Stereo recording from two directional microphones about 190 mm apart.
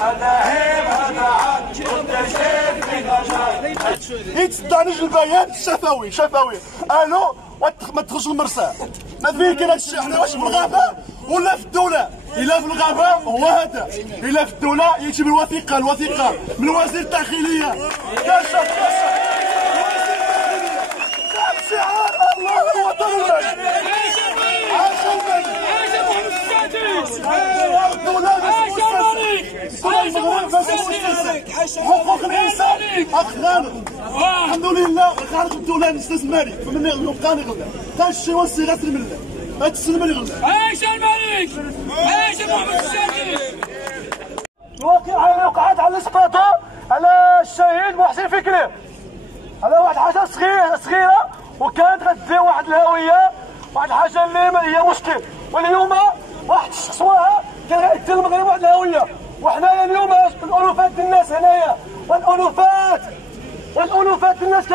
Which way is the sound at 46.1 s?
Centre (ahead or behind).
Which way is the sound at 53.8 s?
5° left (ahead or behind).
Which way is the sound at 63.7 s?
25° right (ahead or behind).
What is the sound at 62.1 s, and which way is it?
A man's voice, 10° right (ahead or behind).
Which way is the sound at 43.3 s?
25° left (ahead or behind).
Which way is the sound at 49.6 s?
15° right (ahead or behind).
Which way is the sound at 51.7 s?
Centre (ahead or behind).